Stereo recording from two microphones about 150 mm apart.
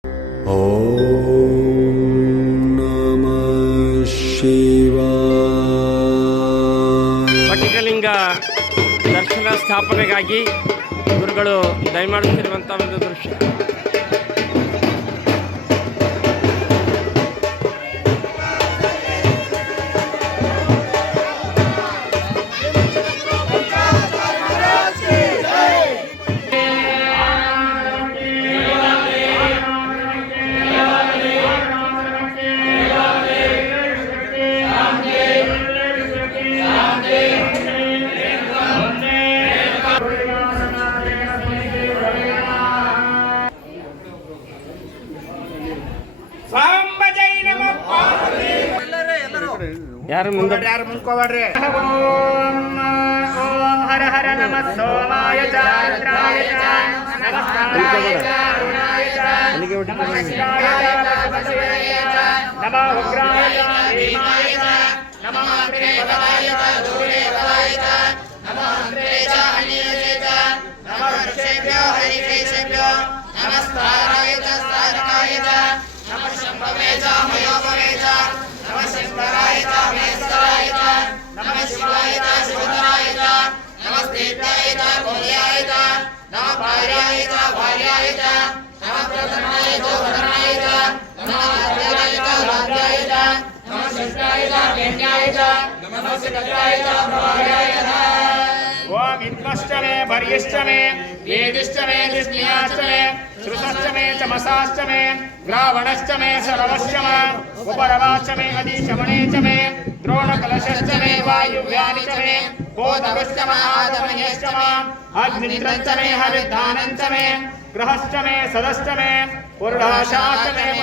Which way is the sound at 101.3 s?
50° right (ahead or behind).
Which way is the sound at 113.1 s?
25° right (ahead or behind).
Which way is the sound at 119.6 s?
5° left (ahead or behind).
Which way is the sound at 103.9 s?
10° left (ahead or behind).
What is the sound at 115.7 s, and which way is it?
Speech, 25° right (ahead or behind).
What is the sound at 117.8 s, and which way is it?
Music, 10° left (ahead or behind).